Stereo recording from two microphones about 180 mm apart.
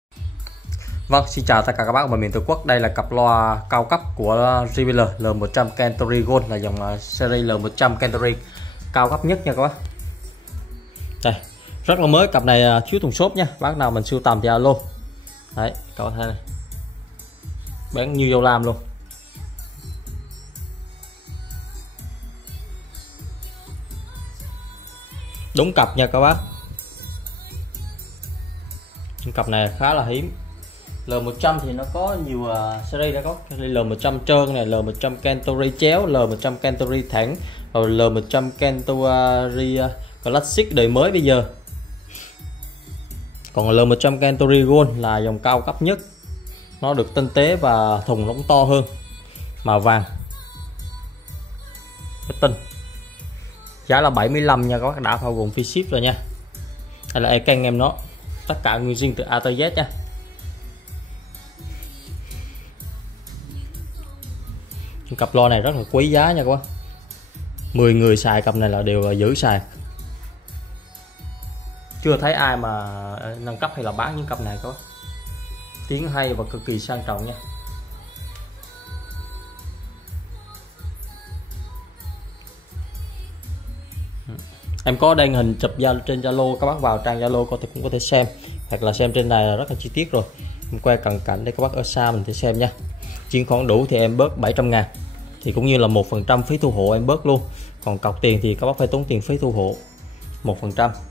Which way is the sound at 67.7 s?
50° left (ahead or behind).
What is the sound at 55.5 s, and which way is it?
Speech, 35° left (ahead or behind).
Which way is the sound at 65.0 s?
40° left (ahead or behind).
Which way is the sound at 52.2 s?
10° left (ahead or behind).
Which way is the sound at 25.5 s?
40° left (ahead or behind).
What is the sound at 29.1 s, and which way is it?
Speech, 40° left (ahead or behind).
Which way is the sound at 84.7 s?
25° left (ahead or behind).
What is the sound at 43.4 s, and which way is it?
Speech, 45° left (ahead or behind).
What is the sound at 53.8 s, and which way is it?
Speech, 20° left (ahead or behind).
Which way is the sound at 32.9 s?
40° left (ahead or behind).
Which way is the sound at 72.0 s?
15° left (ahead or behind).